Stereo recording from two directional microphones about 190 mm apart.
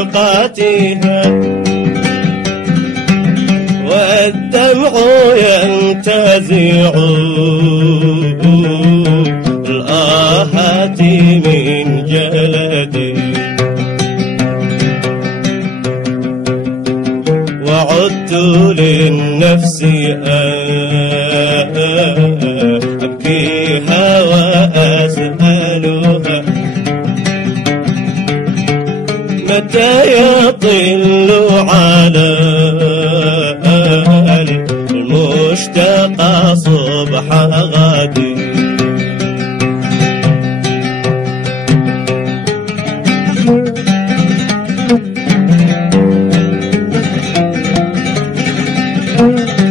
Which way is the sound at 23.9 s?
40° right (ahead or behind).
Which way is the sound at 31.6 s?
40° right (ahead or behind).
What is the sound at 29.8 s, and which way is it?
Music, 40° right (ahead or behind).